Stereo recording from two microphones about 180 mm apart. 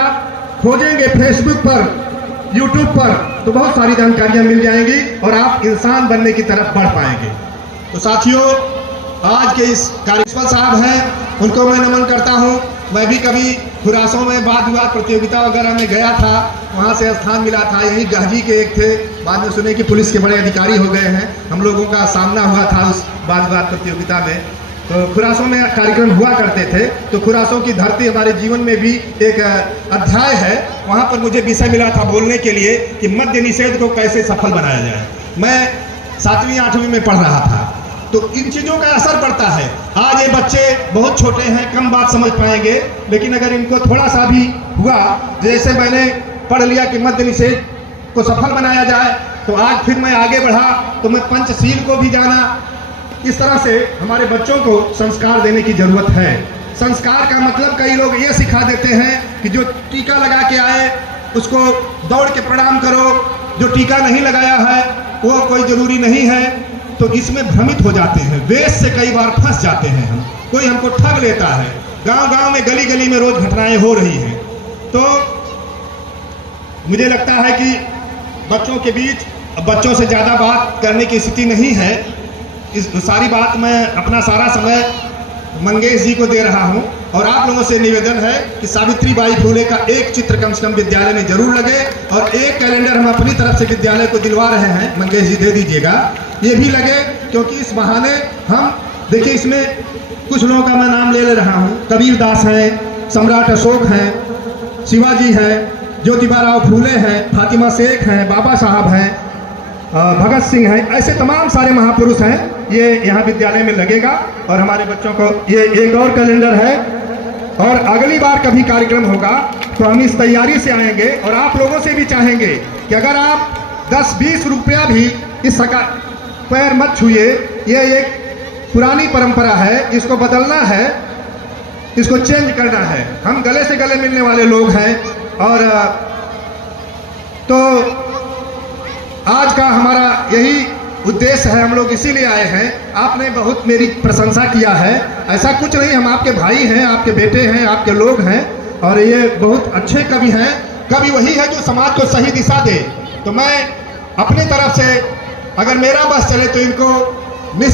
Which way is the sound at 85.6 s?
40° right (ahead or behind).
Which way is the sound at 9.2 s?
35° right (ahead or behind).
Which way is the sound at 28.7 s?
25° left (ahead or behind).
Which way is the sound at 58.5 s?
25° right (ahead or behind).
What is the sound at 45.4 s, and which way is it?
A man's voice, 60° right (ahead or behind).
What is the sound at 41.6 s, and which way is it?
A man's voice, 45° right (ahead or behind).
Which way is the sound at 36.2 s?
35° right (ahead or behind).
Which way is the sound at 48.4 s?
60° right (ahead or behind).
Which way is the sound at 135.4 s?
25° right (ahead or behind).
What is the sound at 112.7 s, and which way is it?
A man's voice, 25° right (ahead or behind).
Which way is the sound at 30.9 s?
40° right (ahead or behind).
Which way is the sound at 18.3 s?
20° left (ahead or behind).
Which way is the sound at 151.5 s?
45° right (ahead or behind).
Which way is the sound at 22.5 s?
30° right (ahead or behind).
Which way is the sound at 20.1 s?
30° right (ahead or behind).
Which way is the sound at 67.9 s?
40° right (ahead or behind).